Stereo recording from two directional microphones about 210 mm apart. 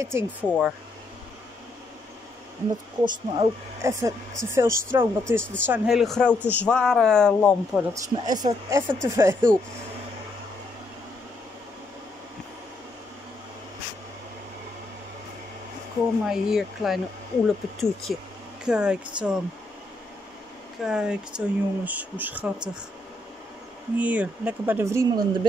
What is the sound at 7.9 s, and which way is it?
Speech, 20° right (ahead or behind).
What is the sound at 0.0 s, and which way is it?
Speech, 10° right (ahead or behind).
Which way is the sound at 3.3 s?
15° right (ahead or behind).